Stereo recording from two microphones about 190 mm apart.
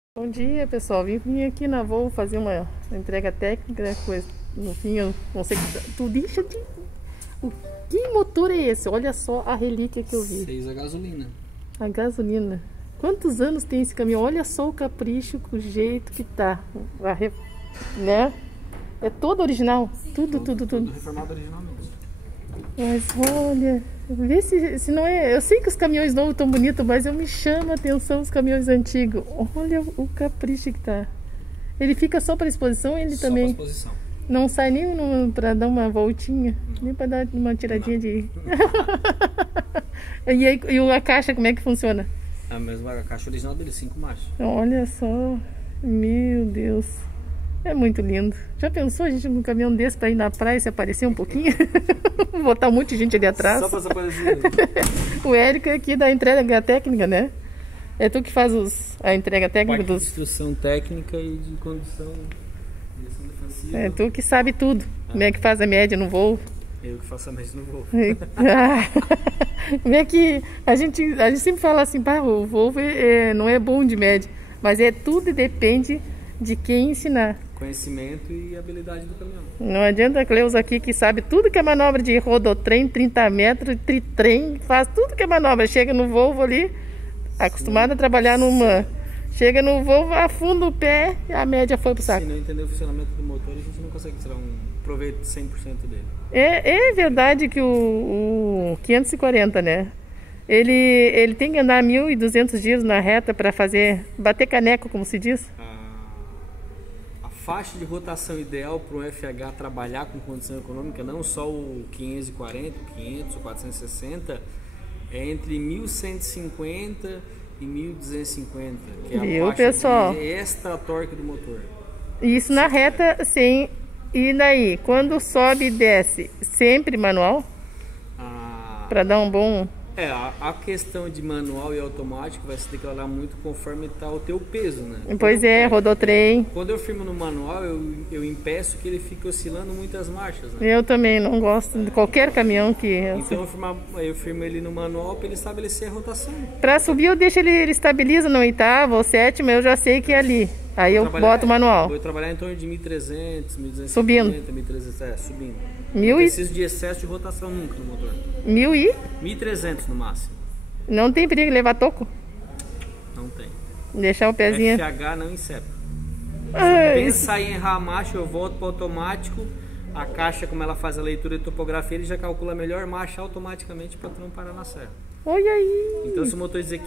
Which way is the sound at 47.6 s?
10° right (ahead or behind).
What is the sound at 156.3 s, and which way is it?
A man's voice, centre (ahead or behind).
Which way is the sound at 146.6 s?
15° right (ahead or behind).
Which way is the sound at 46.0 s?
5° right (ahead or behind).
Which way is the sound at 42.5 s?
55° left (ahead or behind).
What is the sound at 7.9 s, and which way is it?
A woman's voice, 15° right (ahead or behind).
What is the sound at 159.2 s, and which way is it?
A man's voice, centre (ahead or behind).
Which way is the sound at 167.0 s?
Centre (ahead or behind).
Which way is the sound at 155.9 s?
15° right (ahead or behind).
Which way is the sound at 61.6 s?
15° right (ahead or behind).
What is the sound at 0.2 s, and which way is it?
A woman's voice, centre (ahead or behind).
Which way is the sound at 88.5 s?
15° right (ahead or behind).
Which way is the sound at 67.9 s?
10° right (ahead or behind).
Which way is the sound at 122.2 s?
10° right (ahead or behind).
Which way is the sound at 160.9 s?
10° right (ahead or behind).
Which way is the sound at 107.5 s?
Centre (ahead or behind).